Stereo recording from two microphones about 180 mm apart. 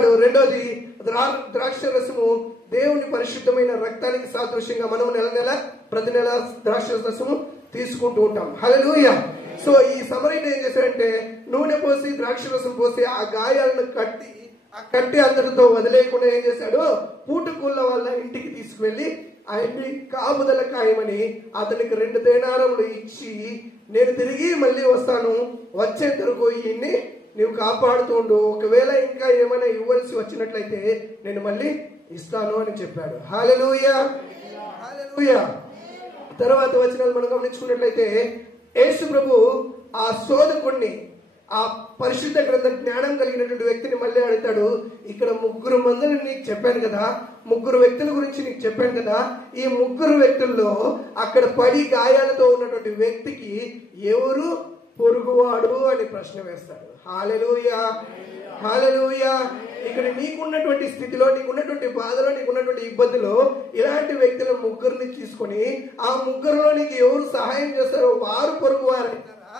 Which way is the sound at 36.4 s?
15° left (ahead or behind).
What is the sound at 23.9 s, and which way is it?
Speech, 15° left (ahead or behind).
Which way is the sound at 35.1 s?
15° left (ahead or behind).